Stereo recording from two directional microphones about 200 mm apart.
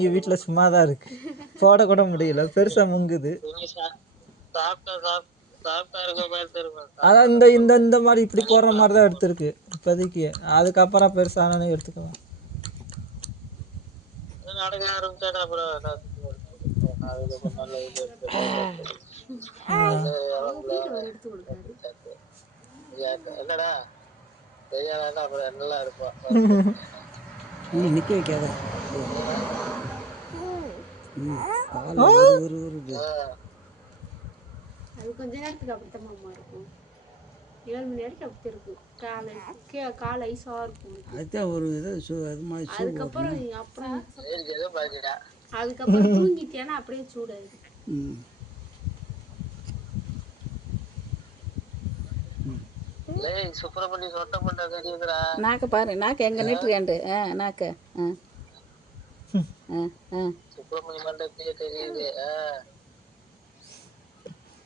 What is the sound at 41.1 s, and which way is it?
Speech, 20° left (ahead or behind).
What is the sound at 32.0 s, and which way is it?
Speech, 55° left (ahead or behind).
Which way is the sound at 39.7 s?
5° right (ahead or behind).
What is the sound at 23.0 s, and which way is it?
Speech, 35° left (ahead or behind).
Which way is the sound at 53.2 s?
30° left (ahead or behind).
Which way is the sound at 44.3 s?
25° left (ahead or behind).